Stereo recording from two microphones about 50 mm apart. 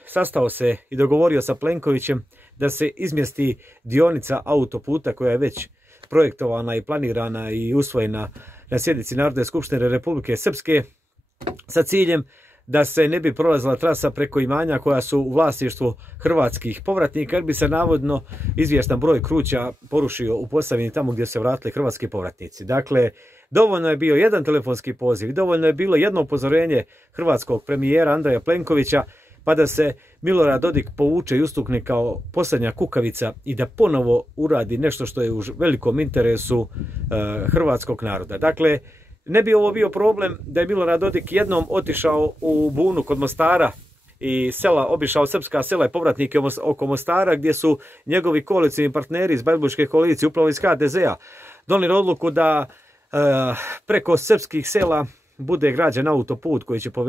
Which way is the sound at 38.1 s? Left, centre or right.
Right.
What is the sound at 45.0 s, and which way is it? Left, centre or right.
Speech, right.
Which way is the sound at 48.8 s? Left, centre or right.
Right.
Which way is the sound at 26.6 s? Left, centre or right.
Right.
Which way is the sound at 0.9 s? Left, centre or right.
Right.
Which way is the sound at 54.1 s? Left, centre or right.
Right.